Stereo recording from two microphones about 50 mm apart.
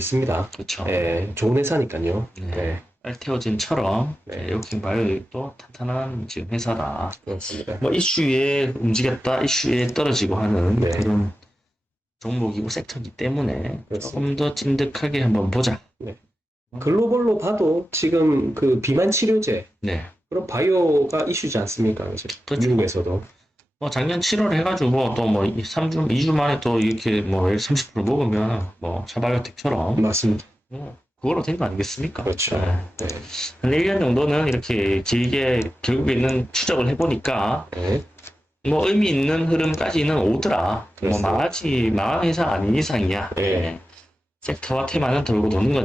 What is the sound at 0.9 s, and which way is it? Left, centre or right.
Speech, right.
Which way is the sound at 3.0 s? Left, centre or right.
Centre.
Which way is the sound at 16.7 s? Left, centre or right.
Right.